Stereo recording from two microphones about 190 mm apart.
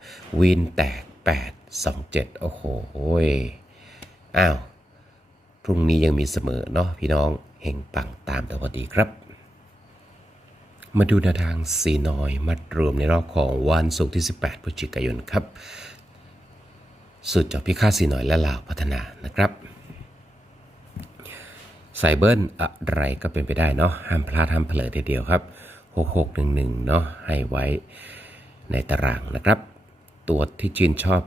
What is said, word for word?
วีนแตกแปด สอง เจ็ดโอ้โหอ้าวพรุ่งนี้ยังมีเสมอเนาะพี่น้องเฮงปังตามแต่พอดีครับมาดูแนวทางสีน้อยมัดรวมในรอบของวันศุกร์ที่สิบแปดพฤศจิกายนครับสุดจบพิฆาตสีน้อยและลาวพัฒนานะครับใส่เบิ้ลอะไรก็เป็นไปได้เนาะห้ามพลาดห้ามเผลอทีเดียวครับหก หก หนึ่ง หนึ่งเนาะให้ไว้ในตารางนะครับตัวที่ชื่นชอบ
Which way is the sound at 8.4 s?
85° right.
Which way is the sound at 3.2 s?
Centre (ahead or behind).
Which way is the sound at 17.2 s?
Centre (ahead or behind).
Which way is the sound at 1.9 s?
70° right (ahead or behind).